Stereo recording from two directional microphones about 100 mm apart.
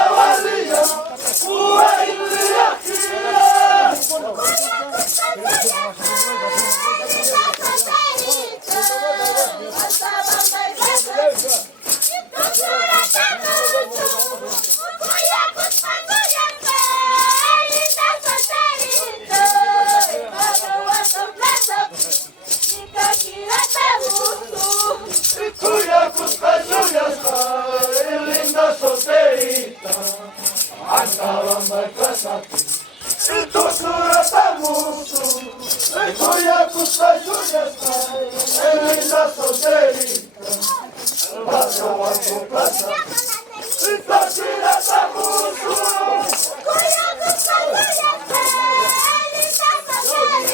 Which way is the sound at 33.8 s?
25° left (ahead or behind).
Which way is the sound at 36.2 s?
50° left (ahead or behind).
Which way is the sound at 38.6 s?
40° left (ahead or behind).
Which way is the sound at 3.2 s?
15° left (ahead or behind).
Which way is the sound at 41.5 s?
35° left (ahead or behind).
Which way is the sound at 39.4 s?
45° left (ahead or behind).